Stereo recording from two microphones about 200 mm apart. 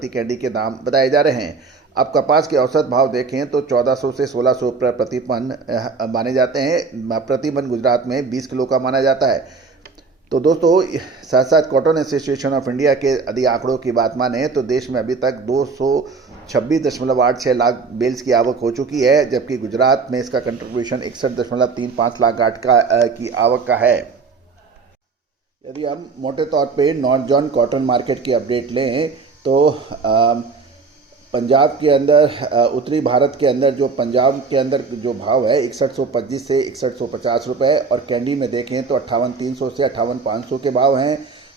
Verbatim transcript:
Candy के दाम बताए जा रहे हैं। अब कपास के औसत भाव देखें तो चौदह सौ से सोलह सौ रुपये प्रति मन माने जाते हैं। प्रति मन गुजरात में बीस किलो का माना जाता है। तो दोस्तों, साथ साथ कॉटन एसोसिएशन ऑफ इंडिया के यदि आंकड़ों की बात माने तो देश में अभी तक दो सौ छब्बीस दशमलव आठ छः लाख बेल्स की आवक हो चुकी है, जबकि गुजरात में इसका कंट्रीब्यूशन इकसठ दशमलव तीन पाँच लाख गांठ का की आवक का है। यदि हम मोटे तौर पे नॉर्थ जोन कॉटन मार्केट की अपडेट लें तो आ, पंजाब के अंदर, उत्तरी भारत के अंदर जो पंजाब के अंदर जो भाव है इकसठ सौ पच्चीस से इकसठ सौ पचास रुपये, और कैंडी में देखें तो अट्ठावन तीन सौ से अट्ठावन पाँच सौ के भाव हैं,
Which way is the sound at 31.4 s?
25° right (ahead or behind).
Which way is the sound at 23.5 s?
10° right (ahead or behind).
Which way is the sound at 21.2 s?
70° right (ahead or behind).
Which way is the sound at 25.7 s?
25° right (ahead or behind).